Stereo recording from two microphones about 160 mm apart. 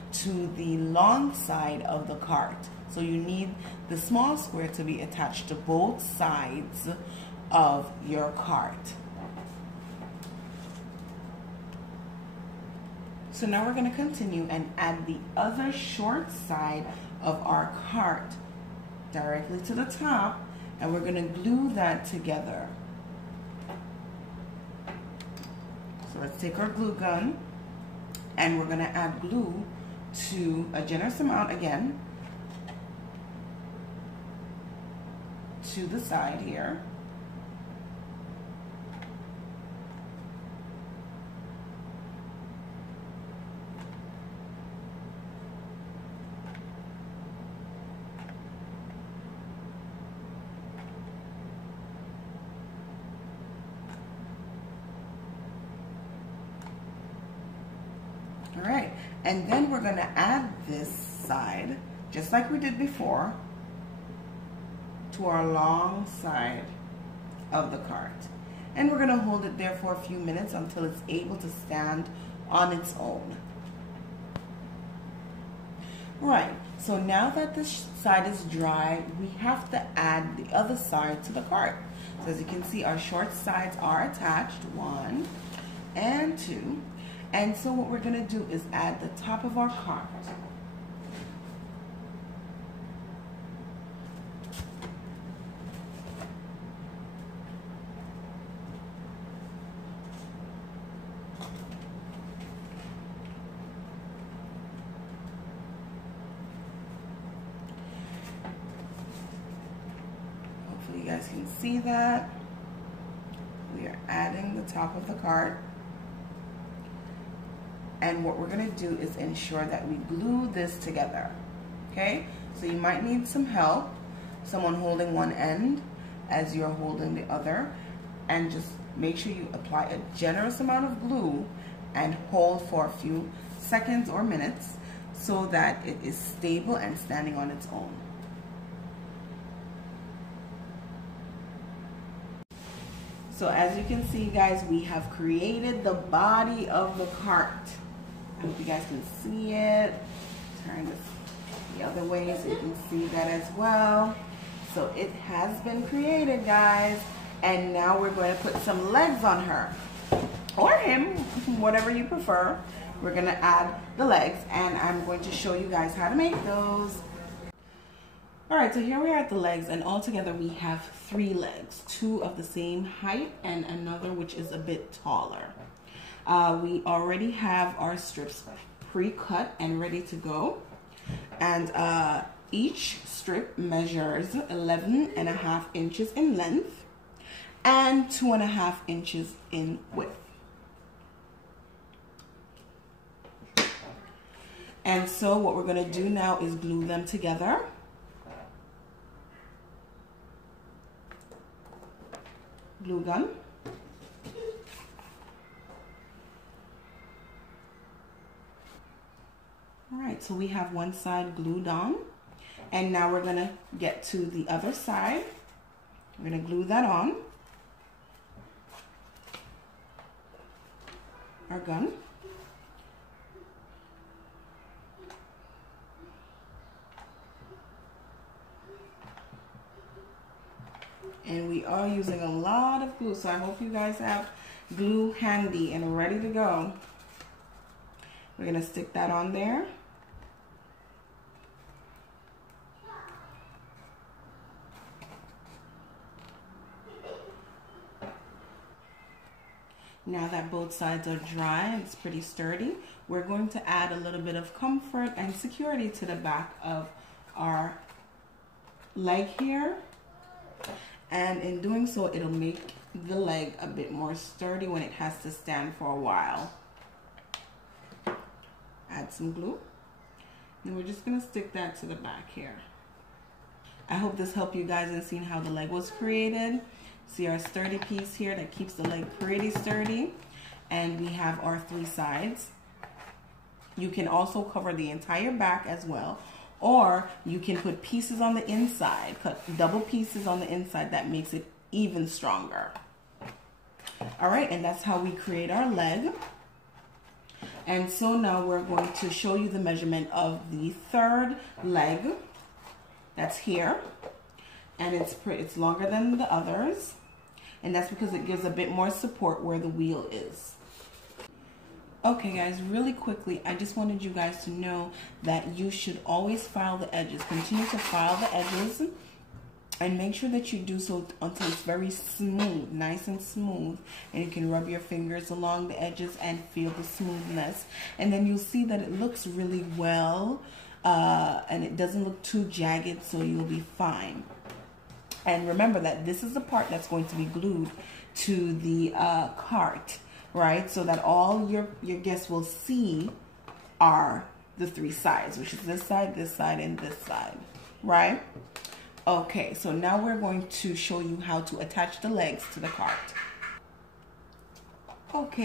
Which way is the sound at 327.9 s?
50° left (ahead or behind).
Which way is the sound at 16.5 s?
50° left (ahead or behind).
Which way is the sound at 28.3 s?
55° left (ahead or behind).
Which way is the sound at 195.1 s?
50° left (ahead or behind).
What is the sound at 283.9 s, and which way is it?
Speech, 50° left (ahead or behind).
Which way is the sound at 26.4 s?
55° left (ahead or behind).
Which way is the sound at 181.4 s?
50° left (ahead or behind).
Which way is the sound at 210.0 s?
45° left (ahead or behind).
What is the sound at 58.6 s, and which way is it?
A woman's voice, 65° left (ahead or behind).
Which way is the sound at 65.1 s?
55° left (ahead or behind).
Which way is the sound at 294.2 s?
55° left (ahead or behind).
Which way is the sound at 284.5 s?
50° left (ahead or behind).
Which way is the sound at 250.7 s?
50° left (ahead or behind).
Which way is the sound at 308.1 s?
50° left (ahead or behind).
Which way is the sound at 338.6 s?
45° left (ahead or behind).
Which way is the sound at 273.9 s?
45° left (ahead or behind).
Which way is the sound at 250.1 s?
50° left (ahead or behind).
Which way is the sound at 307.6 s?
50° left (ahead or behind).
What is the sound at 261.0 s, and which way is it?
Speech, 55° left (ahead or behind).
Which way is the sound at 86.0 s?
50° left (ahead or behind).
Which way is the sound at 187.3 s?
60° left (ahead or behind).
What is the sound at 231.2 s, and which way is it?
Speech, 60° left (ahead or behind).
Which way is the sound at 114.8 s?
60° left (ahead or behind).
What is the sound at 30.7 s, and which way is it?
A woman's voice, 55° left (ahead or behind).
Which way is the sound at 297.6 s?
55° left (ahead or behind).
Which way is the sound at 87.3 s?
50° left (ahead or behind).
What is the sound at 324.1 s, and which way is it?
A woman's voice, 50° left (ahead or behind).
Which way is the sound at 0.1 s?
55° left (ahead or behind).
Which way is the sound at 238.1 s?
50° left (ahead or behind).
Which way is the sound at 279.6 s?
50° left (ahead or behind).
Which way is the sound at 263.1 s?
50° left (ahead or behind).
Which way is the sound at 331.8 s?
50° left (ahead or behind).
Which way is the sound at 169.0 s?
50° left (ahead or behind).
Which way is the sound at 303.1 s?
50° left (ahead or behind).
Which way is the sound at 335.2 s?
50° left (ahead or behind).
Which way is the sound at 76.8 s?
50° left (ahead or behind).